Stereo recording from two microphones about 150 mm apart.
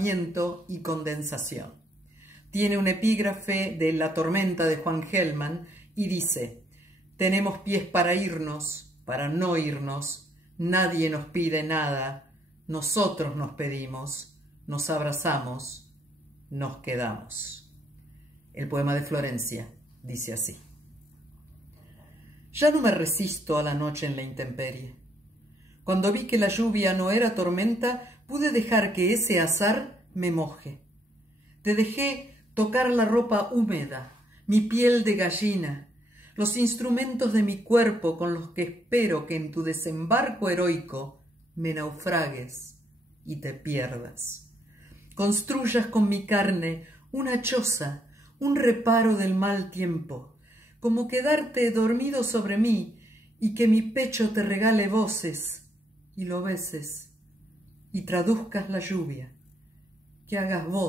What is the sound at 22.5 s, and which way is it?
Speech, 20° right (ahead or behind).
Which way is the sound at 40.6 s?
15° right (ahead or behind).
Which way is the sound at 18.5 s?
15° right (ahead or behind).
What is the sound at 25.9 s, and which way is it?
Speech, 20° right (ahead or behind).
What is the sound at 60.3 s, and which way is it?
Speech, 20° right (ahead or behind).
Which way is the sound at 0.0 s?
20° right (ahead or behind).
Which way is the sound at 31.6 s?
15° right (ahead or behind).